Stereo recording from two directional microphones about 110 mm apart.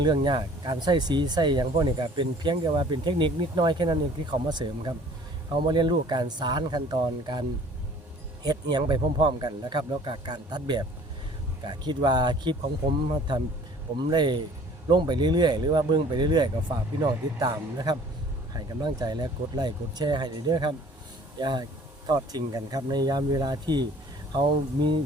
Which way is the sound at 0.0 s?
45° right (ahead or behind).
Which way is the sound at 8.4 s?
40° right (ahead or behind).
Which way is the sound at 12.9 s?
45° right (ahead or behind).